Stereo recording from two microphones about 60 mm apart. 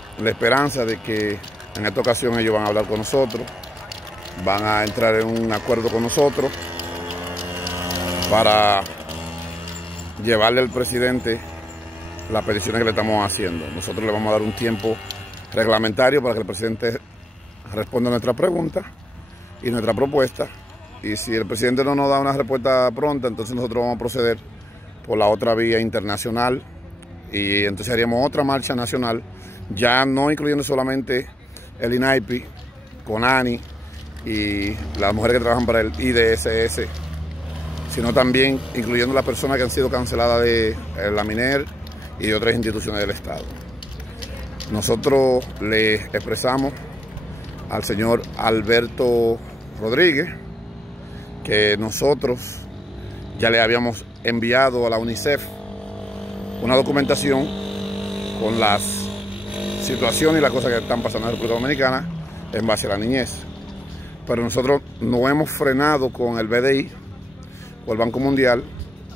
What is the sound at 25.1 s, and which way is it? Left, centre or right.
Speech, left.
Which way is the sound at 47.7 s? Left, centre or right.
Left.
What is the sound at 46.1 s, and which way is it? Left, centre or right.
Speech, left.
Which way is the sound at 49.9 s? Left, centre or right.
Left.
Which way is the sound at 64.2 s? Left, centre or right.
Left.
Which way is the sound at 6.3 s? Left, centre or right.
Right.